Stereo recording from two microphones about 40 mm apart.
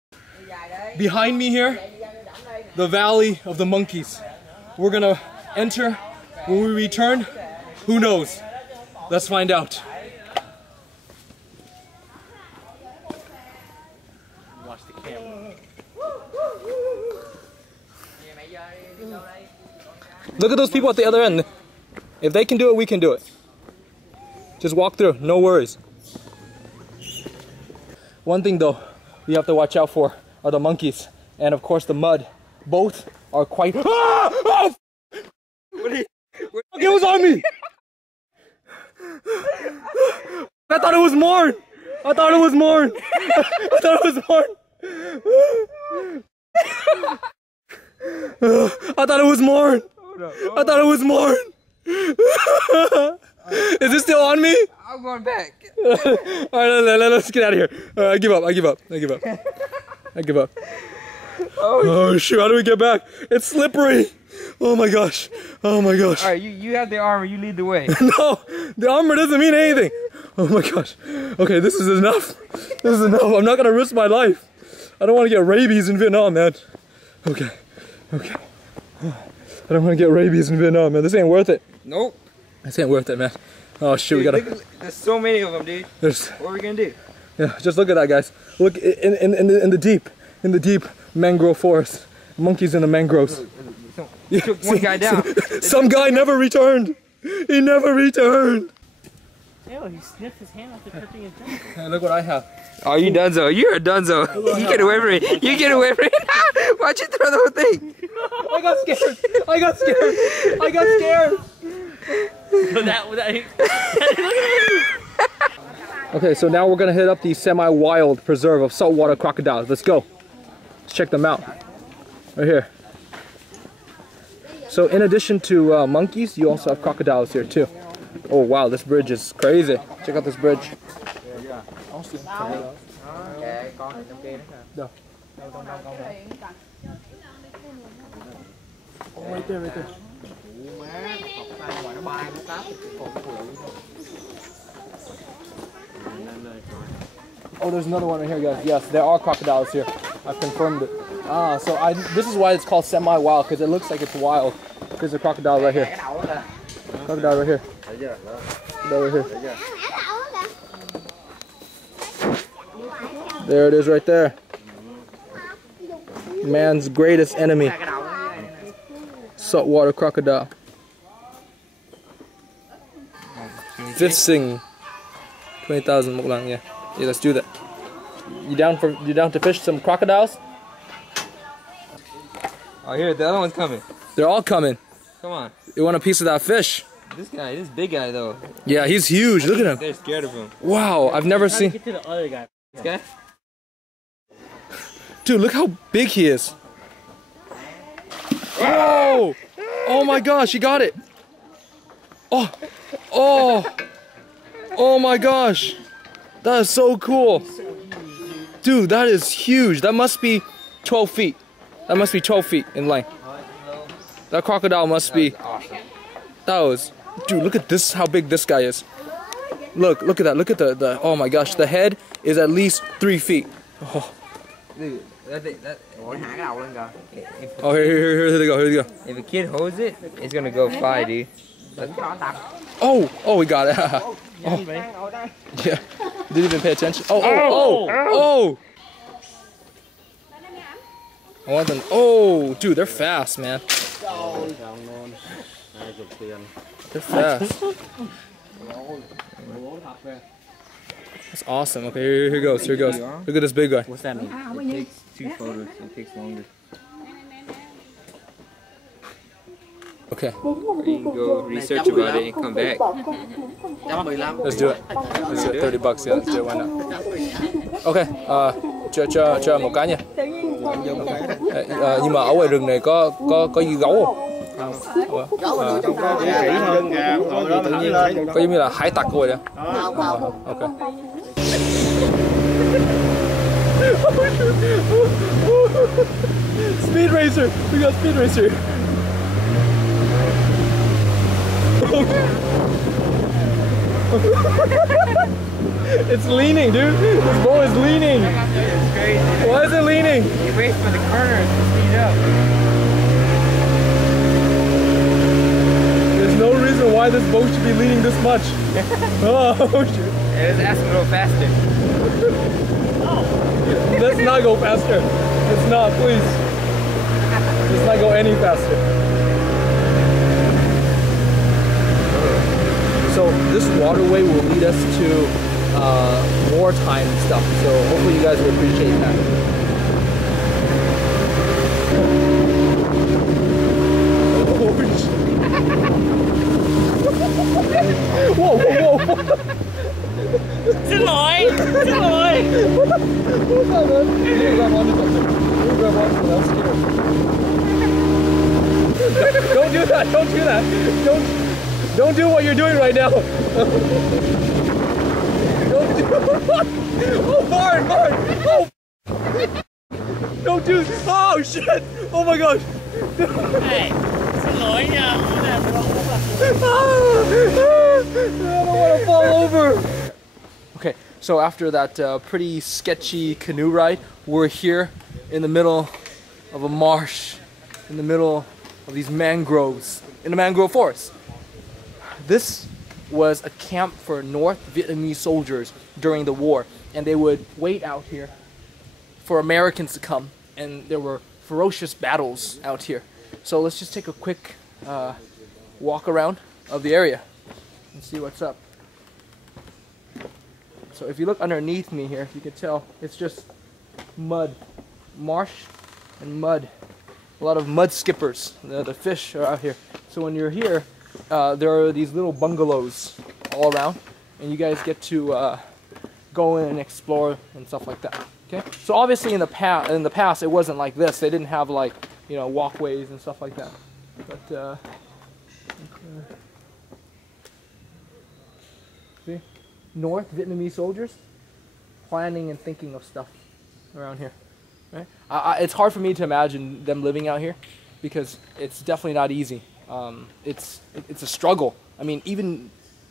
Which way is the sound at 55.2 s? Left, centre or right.
Centre.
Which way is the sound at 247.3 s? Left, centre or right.
Centre.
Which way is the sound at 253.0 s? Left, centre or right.
Right.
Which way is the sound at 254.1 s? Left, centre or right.
Centre.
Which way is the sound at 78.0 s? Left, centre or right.
Right.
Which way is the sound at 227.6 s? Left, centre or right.
Centre.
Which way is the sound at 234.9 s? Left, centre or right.
Right.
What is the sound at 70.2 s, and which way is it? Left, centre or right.
Speech, centre.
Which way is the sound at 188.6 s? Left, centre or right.
Centre.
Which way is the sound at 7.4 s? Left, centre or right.
Right.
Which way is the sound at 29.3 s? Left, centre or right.
Centre.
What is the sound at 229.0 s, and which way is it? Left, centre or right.
Speech, left.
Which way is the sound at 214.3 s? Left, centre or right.
Centre.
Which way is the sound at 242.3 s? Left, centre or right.
Right.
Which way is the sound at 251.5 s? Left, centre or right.
Centre.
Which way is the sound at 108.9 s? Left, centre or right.
Centre.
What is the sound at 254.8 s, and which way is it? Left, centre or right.
Speech, centre.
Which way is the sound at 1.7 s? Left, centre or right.
Centre.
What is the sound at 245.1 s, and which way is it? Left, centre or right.
Snake, centre.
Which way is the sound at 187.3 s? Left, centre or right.
Centre.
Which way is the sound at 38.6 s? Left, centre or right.
Right.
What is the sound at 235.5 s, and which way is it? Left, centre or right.
Speech, centre.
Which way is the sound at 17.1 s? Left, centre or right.
Centre.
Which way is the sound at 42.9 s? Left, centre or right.
Centre.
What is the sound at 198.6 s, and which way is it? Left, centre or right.
Speech, centre.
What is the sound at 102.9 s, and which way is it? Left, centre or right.
Speech, centre.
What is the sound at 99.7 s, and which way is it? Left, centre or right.
Speech, right.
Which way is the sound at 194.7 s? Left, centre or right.
Centre.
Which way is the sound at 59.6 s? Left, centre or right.
Centre.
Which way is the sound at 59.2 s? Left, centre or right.
Centre.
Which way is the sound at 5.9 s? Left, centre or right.
Centre.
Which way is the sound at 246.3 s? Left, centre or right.
Centre.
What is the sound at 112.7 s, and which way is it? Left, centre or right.
A man's voice, right.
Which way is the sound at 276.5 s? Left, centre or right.
Centre.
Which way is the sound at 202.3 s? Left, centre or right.
Centre.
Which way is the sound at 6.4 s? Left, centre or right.
Centre.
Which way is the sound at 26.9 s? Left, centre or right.
Right.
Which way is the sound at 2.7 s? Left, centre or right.
Centre.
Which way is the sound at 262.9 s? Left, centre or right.
Centre.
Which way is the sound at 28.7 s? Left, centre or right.
Centre.